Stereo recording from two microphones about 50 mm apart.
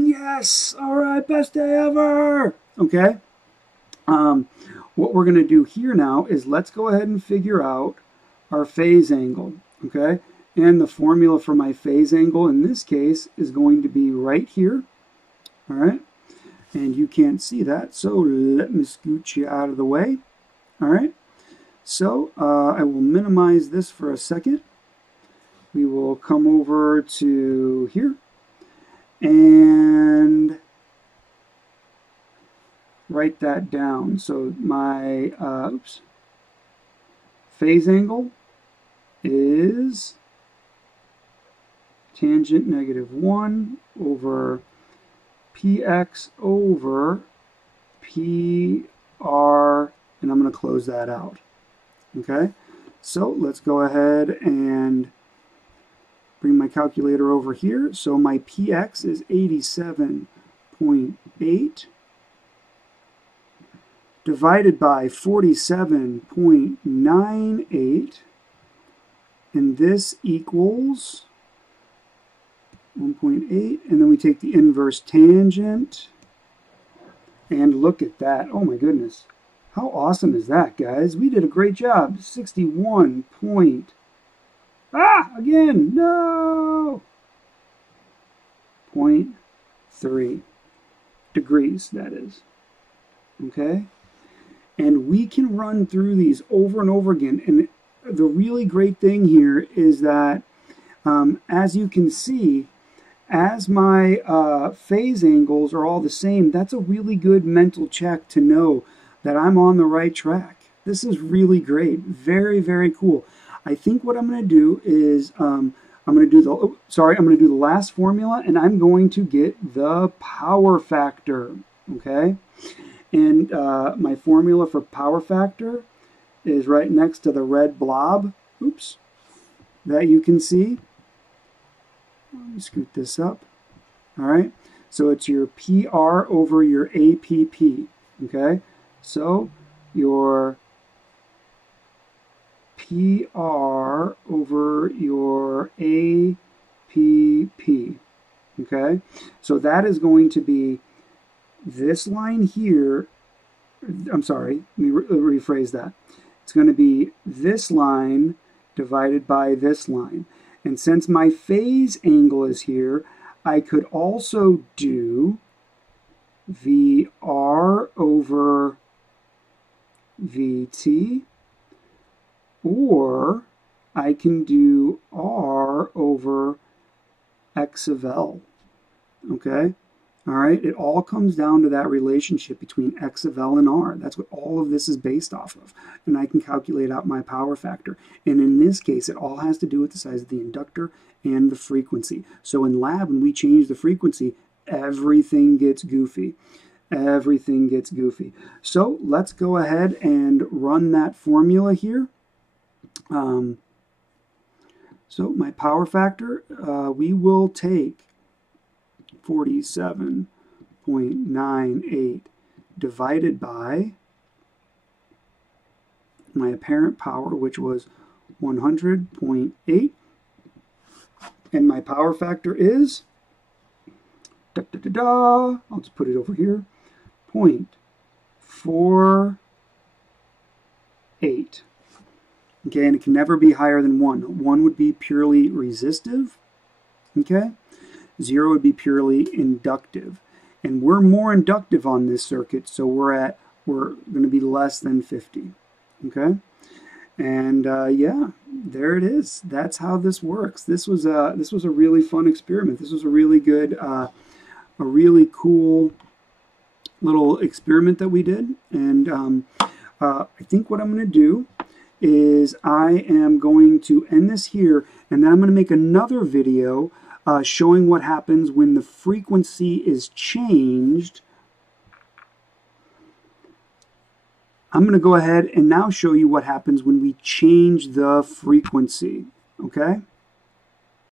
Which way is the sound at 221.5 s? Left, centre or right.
Centre.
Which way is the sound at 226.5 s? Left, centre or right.
Left.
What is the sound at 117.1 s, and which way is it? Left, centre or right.
Speech, centre.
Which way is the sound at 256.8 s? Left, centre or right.
Centre.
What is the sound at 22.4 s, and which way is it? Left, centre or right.
Mantra, centre.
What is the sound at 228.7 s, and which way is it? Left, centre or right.
Speech, centre.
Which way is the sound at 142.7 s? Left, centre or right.
Centre.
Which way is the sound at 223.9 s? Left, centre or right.
Left.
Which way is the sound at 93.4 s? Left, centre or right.
Left.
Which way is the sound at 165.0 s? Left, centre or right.
Left.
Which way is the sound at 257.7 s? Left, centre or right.
Centre.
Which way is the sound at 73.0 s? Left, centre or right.
Centre.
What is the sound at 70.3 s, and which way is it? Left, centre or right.
Speech, centre.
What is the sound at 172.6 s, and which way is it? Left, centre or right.
Speech, centre.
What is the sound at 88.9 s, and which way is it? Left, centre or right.
Speech, left.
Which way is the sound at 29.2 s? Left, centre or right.
Centre.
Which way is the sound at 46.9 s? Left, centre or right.
Centre.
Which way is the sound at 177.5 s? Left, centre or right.
Centre.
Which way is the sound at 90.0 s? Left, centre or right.
Centre.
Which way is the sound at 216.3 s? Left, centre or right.
Centre.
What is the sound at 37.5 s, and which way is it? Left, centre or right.
Speech, left.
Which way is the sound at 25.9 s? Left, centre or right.
Centre.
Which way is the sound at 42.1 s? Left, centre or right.
Left.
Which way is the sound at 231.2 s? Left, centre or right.
Centre.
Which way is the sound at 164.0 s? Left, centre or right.
Centre.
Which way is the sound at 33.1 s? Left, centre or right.
Centre.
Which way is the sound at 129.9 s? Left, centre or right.
Centre.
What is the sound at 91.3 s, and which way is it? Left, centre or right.
Speech, centre.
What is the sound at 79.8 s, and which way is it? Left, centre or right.
Speech, centre.